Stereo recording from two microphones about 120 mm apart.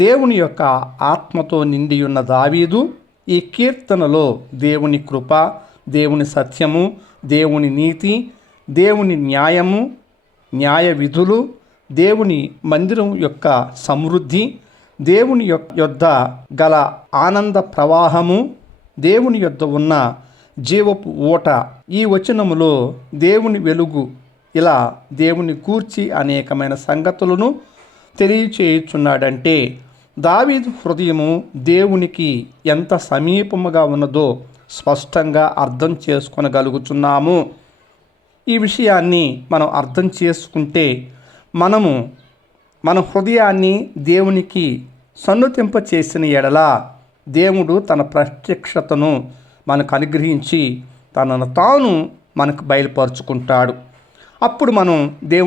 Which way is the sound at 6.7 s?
15° left (ahead or behind).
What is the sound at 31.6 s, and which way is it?
Speech, 30° left (ahead or behind).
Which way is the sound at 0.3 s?
35° left (ahead or behind).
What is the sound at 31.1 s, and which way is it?
Speech, 20° left (ahead or behind).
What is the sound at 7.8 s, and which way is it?
Speech, 30° left (ahead or behind).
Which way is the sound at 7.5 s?
15° left (ahead or behind).